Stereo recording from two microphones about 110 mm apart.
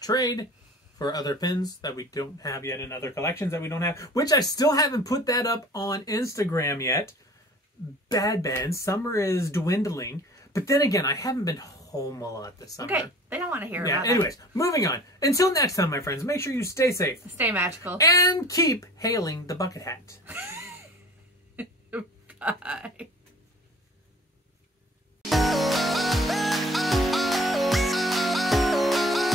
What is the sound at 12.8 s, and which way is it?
Speech, 20° right (ahead or behind).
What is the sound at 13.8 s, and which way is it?
Speech, 30° left (ahead or behind).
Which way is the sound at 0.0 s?
35° left (ahead or behind).